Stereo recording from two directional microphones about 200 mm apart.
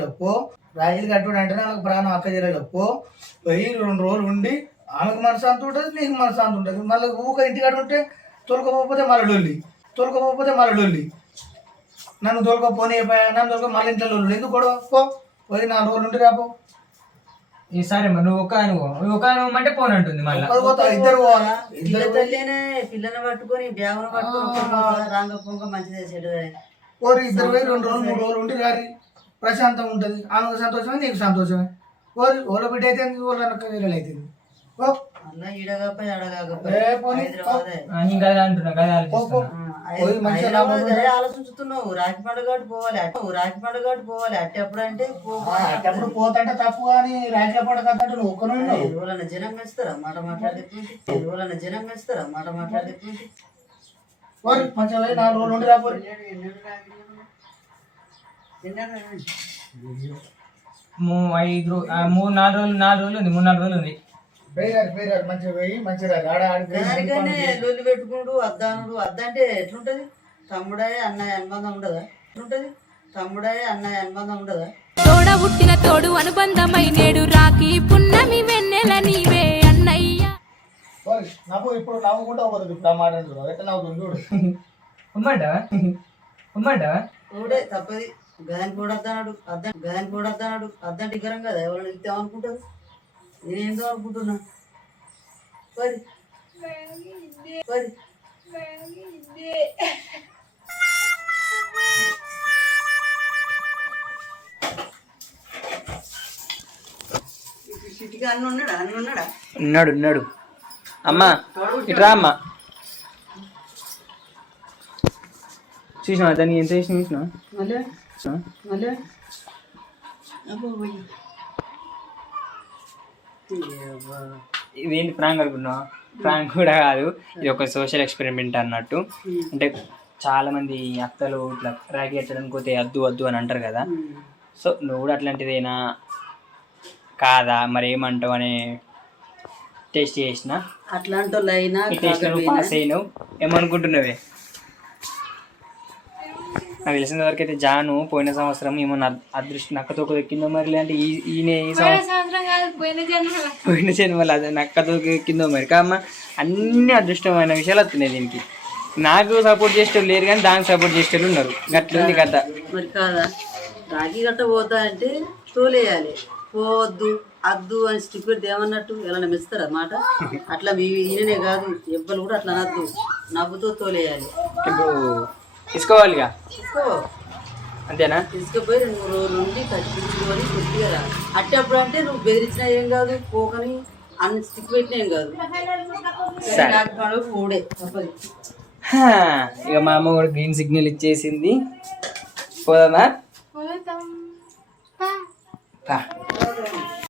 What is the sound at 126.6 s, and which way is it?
Speech, 5° right (ahead or behind).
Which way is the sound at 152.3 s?
60° right (ahead or behind).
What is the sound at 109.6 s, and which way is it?
Speech, 10° right (ahead or behind).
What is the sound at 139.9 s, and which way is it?
Speech, 10° right (ahead or behind).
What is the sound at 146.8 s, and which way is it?
Speech, 5° right (ahead or behind).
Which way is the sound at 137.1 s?
5° right (ahead or behind).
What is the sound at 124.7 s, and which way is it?
Speech, 5° right (ahead or behind).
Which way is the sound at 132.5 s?
5° right (ahead or behind).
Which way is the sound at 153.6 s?
5° right (ahead or behind).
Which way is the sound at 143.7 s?
10° left (ahead or behind).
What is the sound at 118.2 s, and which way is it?
Speech, centre (ahead or behind).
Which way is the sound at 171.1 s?
20° right (ahead or behind).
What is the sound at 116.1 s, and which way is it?
Speech, centre (ahead or behind).